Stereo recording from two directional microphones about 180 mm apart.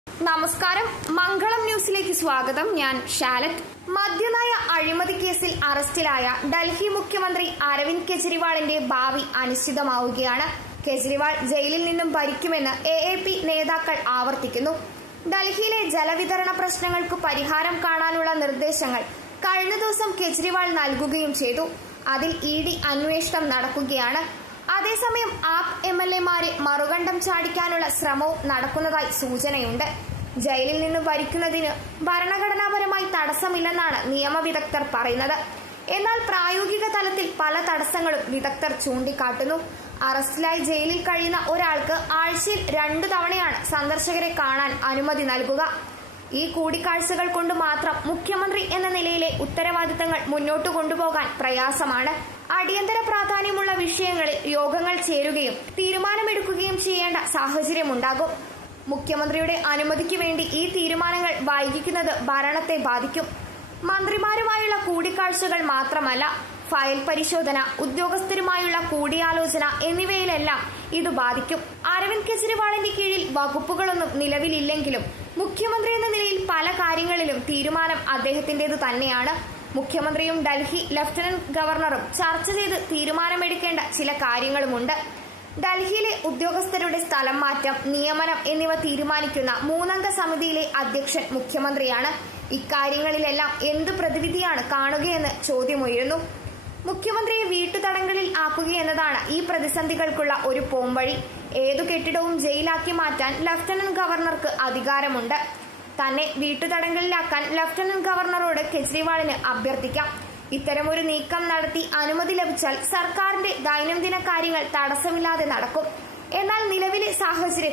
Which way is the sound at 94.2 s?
15° right (ahead or behind).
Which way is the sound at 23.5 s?
15° right (ahead or behind).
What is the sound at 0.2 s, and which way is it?
A woman's voice, 10° right (ahead or behind).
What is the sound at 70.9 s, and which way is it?
A woman's voice, 10° right (ahead or behind).